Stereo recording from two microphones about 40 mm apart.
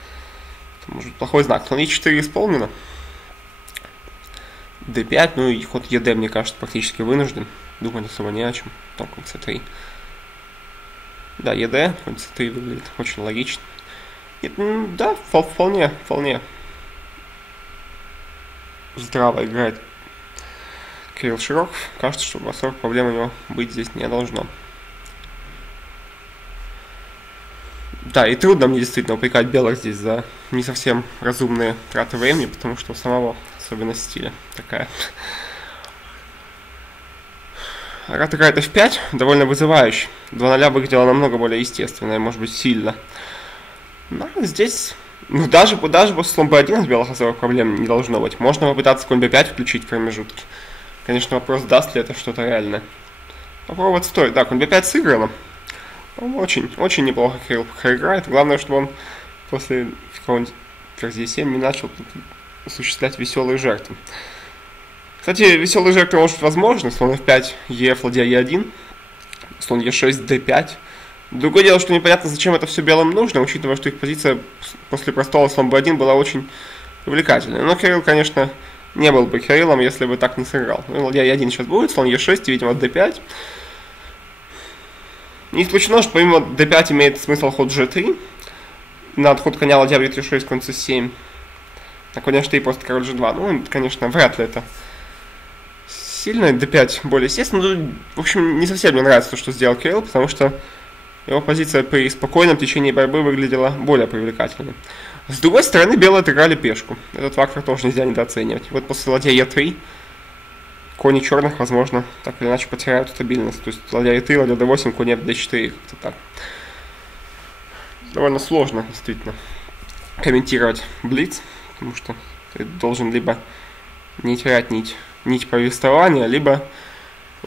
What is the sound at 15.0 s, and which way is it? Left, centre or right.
Speech, centre.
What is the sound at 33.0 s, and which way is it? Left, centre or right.
Speech, right.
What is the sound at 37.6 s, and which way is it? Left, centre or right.
Speech, centre.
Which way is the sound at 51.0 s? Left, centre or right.
Centre.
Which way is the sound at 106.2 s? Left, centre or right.
Centre.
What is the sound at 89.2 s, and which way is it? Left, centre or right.
A man's voice, right.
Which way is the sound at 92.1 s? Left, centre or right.
Right.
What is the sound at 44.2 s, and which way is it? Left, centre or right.
Speech, centre.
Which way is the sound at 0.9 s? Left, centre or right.
Centre.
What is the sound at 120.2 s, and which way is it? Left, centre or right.
Speech, centre.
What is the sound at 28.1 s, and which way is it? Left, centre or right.
Speech, centre.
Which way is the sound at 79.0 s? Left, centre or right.
Centre.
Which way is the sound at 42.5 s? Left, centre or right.
Centre.